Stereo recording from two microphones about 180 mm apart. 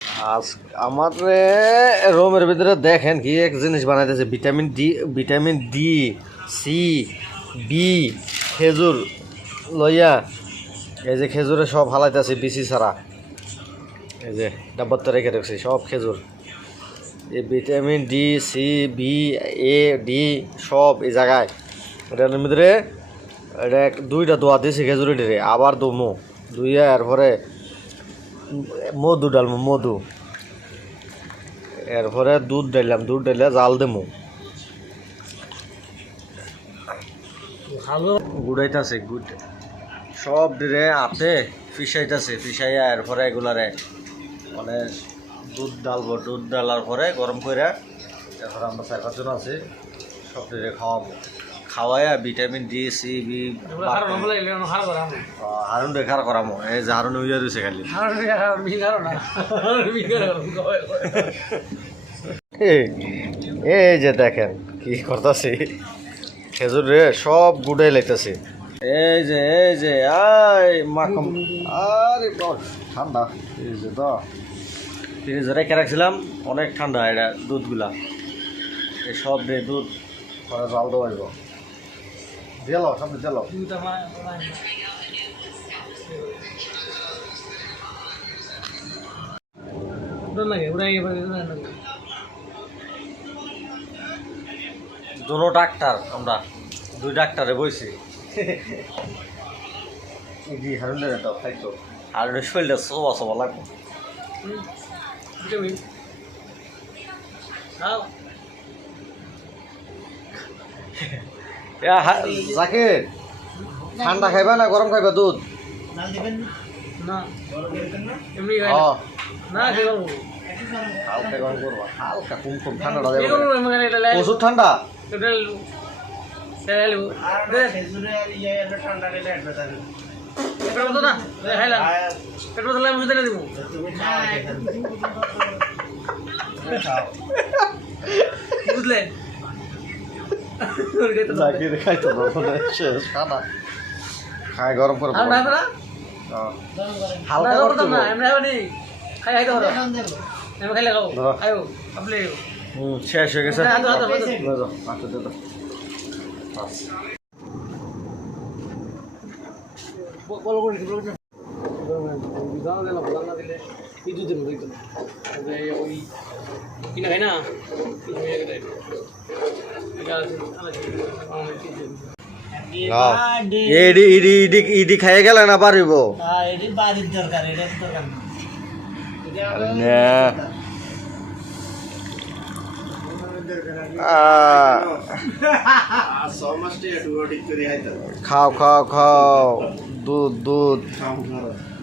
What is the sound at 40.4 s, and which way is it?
Speech, 15° left (ahead or behind).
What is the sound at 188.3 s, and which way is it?
Speech, 10° left (ahead or behind).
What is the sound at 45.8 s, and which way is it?
Speech, 15° left (ahead or behind).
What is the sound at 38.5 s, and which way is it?
Speech, 15° left (ahead or behind).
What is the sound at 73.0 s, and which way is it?
Speech, 10° left (ahead or behind).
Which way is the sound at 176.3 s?
35° left (ahead or behind).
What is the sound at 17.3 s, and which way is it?
Speech, centre (ahead or behind).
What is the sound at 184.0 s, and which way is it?
Speech, 10° left (ahead or behind).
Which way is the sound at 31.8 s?
5° left (ahead or behind).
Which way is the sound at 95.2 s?
15° left (ahead or behind).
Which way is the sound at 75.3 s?
10° left (ahead or behind).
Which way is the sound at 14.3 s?
Centre (ahead or behind).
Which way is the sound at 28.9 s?
15° left (ahead or behind).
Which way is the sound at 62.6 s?
Centre (ahead or behind).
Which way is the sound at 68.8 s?
20° left (ahead or behind).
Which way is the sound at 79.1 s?
15° left (ahead or behind).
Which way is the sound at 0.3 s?
Centre (ahead or behind).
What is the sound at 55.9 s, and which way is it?
Speech, 10° left (ahead or behind).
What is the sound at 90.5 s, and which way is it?
Speech, 30° left (ahead or behind).